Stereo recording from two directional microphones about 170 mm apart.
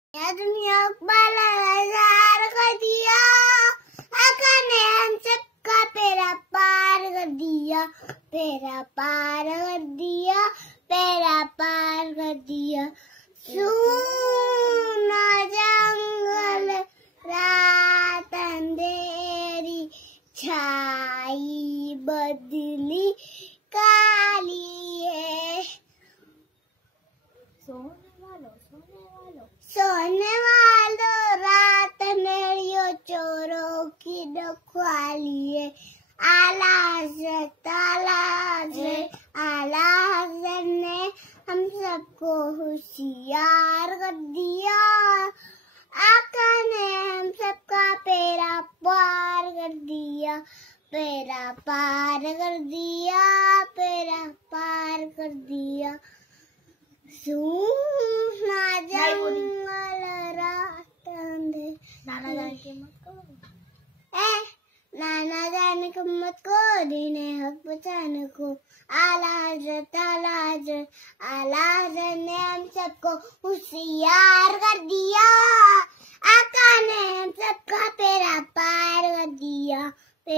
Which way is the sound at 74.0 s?
Centre (ahead or behind).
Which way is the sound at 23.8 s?
5° left (ahead or behind).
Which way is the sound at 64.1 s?
15° left (ahead or behind).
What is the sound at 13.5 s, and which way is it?
Baby cry, 10° left (ahead or behind).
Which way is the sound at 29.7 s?
15° left (ahead or behind).